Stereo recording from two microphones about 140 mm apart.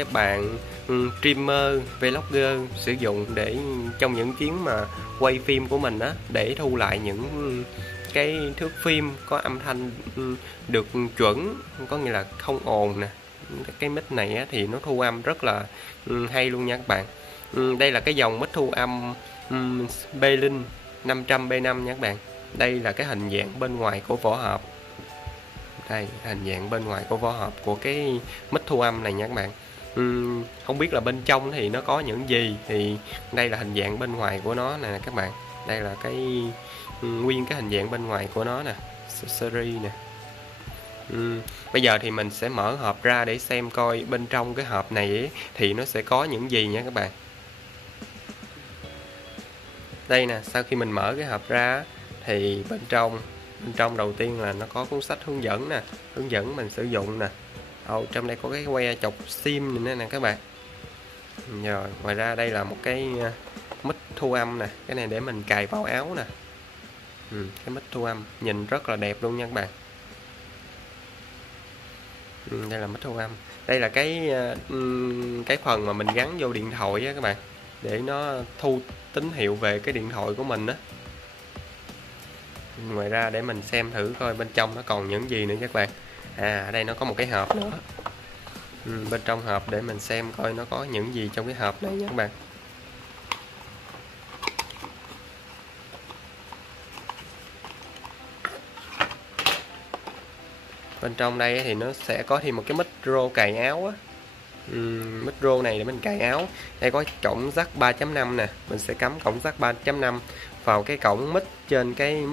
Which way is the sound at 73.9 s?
5° right (ahead or behind).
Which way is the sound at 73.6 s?
15° right (ahead or behind).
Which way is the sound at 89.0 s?
Centre (ahead or behind).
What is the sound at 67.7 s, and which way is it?
Speech, centre (ahead or behind).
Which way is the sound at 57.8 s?
Centre (ahead or behind).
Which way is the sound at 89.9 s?
Centre (ahead or behind).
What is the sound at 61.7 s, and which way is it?
Speech, centre (ahead or behind).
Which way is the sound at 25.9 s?
Centre (ahead or behind).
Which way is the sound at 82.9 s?
15° right (ahead or behind).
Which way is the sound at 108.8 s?
10° right (ahead or behind).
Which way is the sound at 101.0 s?
Centre (ahead or behind).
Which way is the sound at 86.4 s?
Centre (ahead or behind).